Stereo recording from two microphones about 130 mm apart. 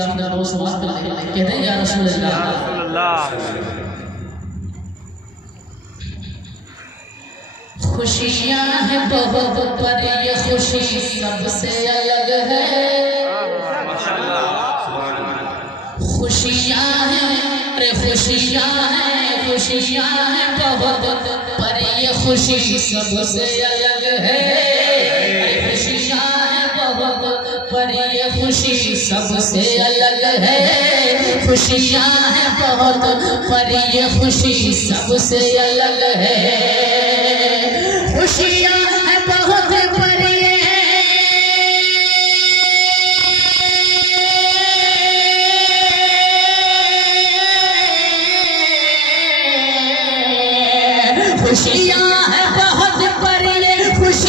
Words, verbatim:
कहते हैं या रसूल अल्लाह, खुशियाँ हैं बहुत पर ये खुशी सबसे अलग है। खुशियाँ हैं रे खुशियाँ हैं खुशियाँ हैं बहुत पर ये खुशी सबसे अलग है। खुशियाँ हैं बहुत पर ये खुशी सबसे अलग है। खुशियाँ हैं बहुत पर ये खुशी सबसे अलग है। खुशियाँ हैं बहुत पर ये खुशियाँ हैं बहुत पर ये खुशी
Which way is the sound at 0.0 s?
25° right (ahead or behind).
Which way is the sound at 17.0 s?
30° right (ahead or behind).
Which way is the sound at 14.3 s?
25° right (ahead or behind).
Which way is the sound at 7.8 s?
30° right (ahead or behind).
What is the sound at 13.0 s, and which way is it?
Music, 30° right (ahead or behind).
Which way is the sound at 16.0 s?
Centre (ahead or behind).